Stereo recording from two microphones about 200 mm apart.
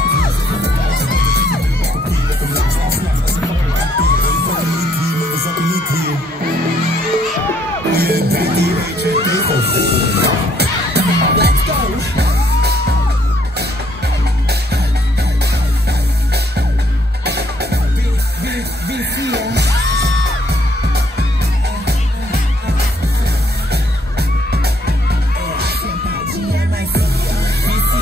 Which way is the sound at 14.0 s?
55° right (ahead or behind).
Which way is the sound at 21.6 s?
55° right (ahead or behind).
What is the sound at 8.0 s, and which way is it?
Music, 50° right (ahead or behind).